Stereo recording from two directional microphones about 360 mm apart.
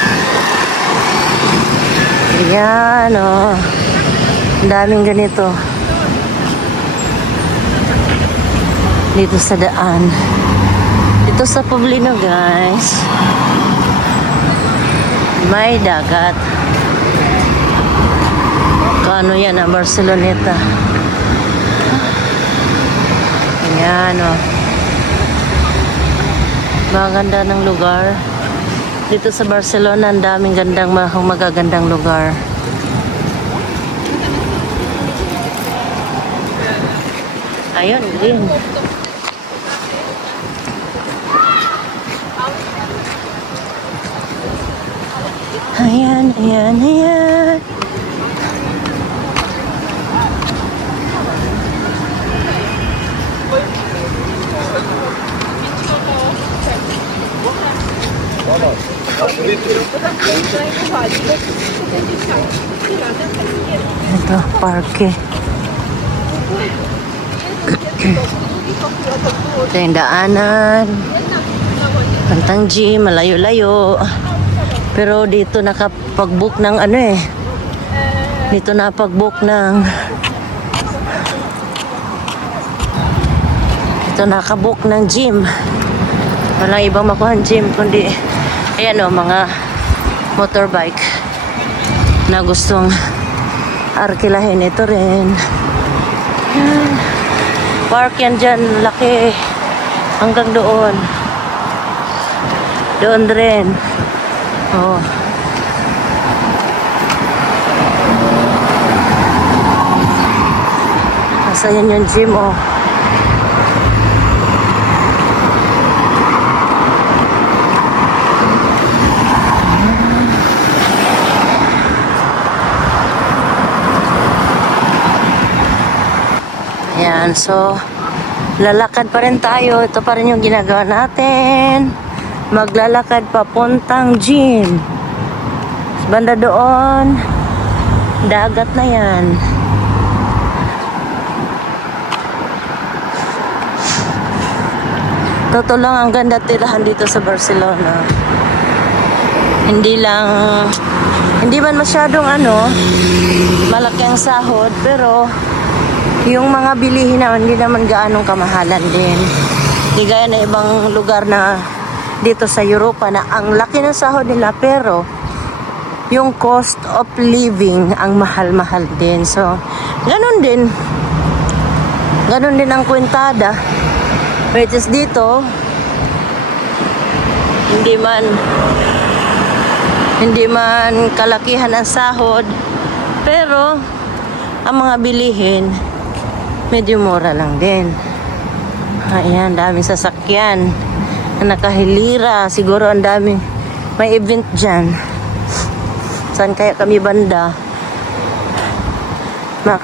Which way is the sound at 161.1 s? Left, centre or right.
Centre.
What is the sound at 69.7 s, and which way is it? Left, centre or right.
Speech, centre.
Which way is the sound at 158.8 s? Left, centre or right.
Right.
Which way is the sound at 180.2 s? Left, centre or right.
Centre.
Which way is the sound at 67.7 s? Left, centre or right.
Centre.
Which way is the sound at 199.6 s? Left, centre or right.
Centre.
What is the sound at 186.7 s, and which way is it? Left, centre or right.
Speech, centre.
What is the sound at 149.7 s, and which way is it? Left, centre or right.
Speech, centre.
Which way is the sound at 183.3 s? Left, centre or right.
Right.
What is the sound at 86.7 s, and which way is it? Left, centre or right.
Speech, centre.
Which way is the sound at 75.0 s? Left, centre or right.
Centre.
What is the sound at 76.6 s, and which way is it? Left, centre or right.
Speech, centre.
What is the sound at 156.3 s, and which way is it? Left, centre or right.
Speech, centre.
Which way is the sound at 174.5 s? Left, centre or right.
Centre.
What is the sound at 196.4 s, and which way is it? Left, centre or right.
Speech, centre.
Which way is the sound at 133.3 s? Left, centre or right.
Centre.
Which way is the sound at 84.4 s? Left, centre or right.
Centre.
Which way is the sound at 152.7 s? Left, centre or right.
Right.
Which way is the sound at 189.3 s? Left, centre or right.
Centre.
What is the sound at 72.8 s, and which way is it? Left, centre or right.
Speech, centre.